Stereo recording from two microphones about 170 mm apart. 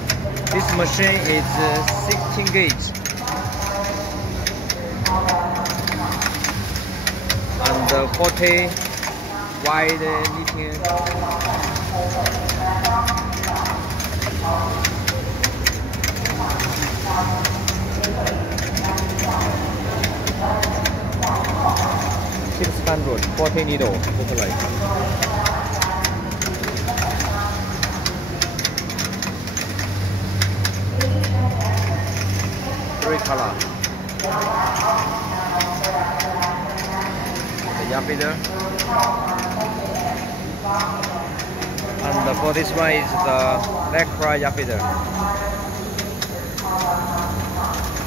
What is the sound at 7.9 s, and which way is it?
Speech, 15° left (ahead or behind).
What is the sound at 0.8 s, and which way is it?
Speech, 20° left (ahead or behind).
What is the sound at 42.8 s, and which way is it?
Speech, 10° left (ahead or behind).